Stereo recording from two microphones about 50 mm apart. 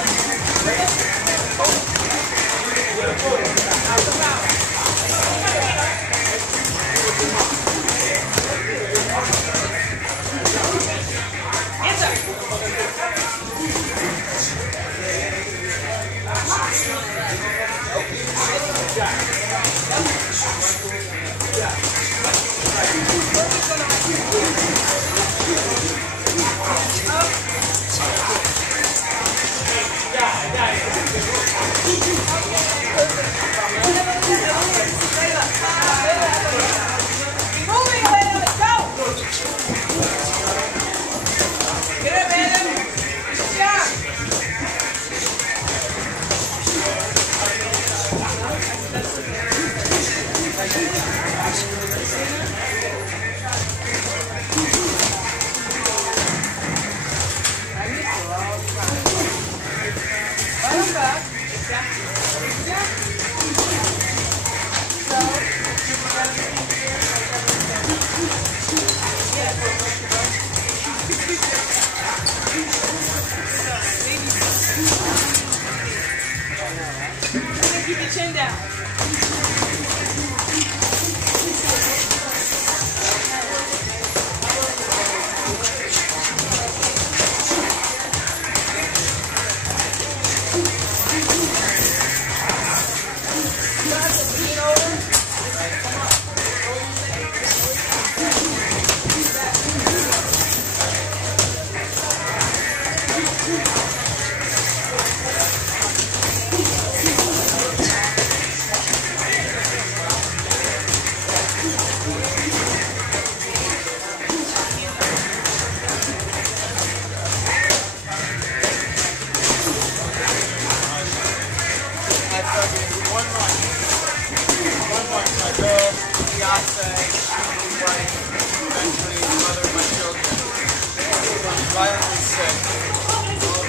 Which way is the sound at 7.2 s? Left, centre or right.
Right.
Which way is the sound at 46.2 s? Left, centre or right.
Right.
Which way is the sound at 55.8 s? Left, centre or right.
Right.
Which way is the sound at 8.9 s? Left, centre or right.
Right.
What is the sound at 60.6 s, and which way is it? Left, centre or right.
Music, right.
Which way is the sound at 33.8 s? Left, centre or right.
Right.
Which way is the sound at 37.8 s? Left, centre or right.
Right.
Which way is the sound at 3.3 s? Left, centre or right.
Right.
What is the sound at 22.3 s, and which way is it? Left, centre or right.
Run, right.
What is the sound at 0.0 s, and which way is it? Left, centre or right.
Music, right.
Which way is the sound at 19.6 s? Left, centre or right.
Right.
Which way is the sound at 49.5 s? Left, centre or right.
Right.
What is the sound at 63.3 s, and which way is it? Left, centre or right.
Music, right.